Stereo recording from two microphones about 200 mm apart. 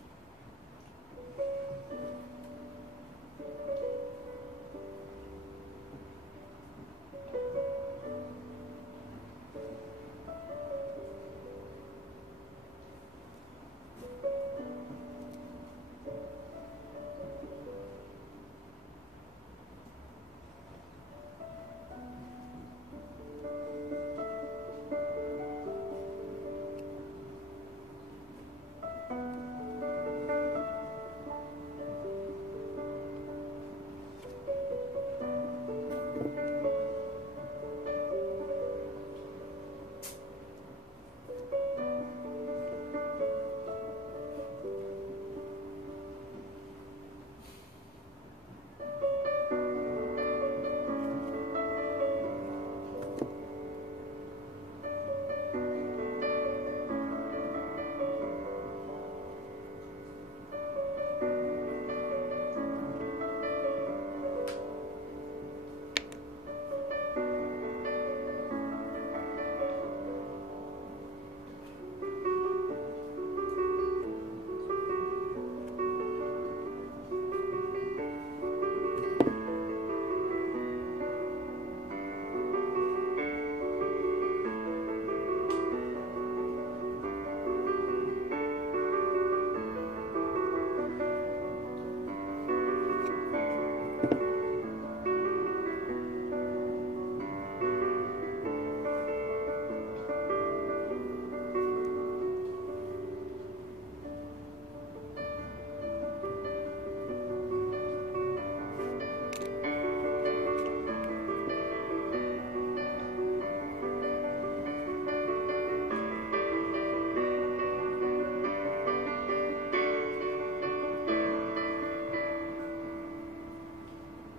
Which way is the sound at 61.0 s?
40° right (ahead or behind).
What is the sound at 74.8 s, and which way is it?
Music, 40° right (ahead or behind).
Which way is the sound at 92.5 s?
40° right (ahead or behind).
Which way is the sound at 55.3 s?
40° right (ahead or behind).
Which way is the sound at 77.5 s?
40° right (ahead or behind).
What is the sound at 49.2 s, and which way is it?
Music, 40° right (ahead or behind).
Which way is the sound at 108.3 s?
40° right (ahead or behind).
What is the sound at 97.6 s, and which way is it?
Music, 40° right (ahead or behind).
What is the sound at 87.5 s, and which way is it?
Music, 40° right (ahead or behind).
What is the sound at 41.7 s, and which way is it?
Music, 40° right (ahead or behind).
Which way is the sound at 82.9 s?
40° right (ahead or behind).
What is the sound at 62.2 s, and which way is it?
Music, 40° right (ahead or behind).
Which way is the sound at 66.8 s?
40° right (ahead or behind).